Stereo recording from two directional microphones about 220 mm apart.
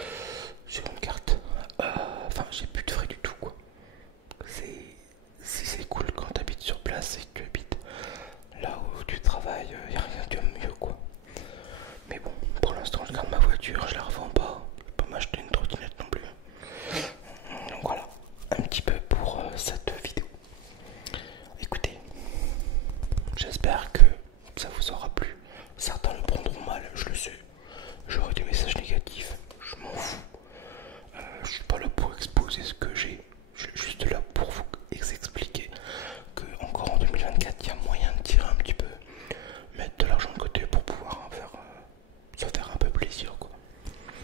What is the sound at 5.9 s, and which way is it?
Whispering, 25° right (ahead or behind).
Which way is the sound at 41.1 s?
10° right (ahead or behind).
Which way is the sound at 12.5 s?
20° right (ahead or behind).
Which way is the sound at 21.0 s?
25° left (ahead or behind).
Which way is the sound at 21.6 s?
10° left (ahead or behind).